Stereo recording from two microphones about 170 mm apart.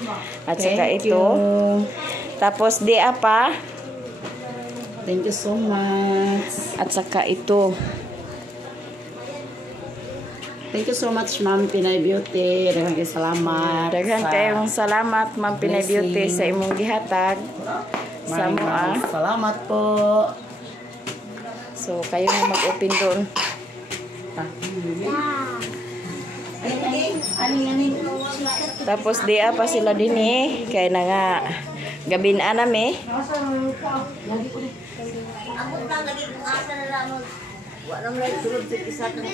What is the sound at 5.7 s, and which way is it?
A woman's voice, 25° right (ahead or behind).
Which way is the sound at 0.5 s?
10° right (ahead or behind).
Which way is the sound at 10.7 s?
15° right (ahead or behind).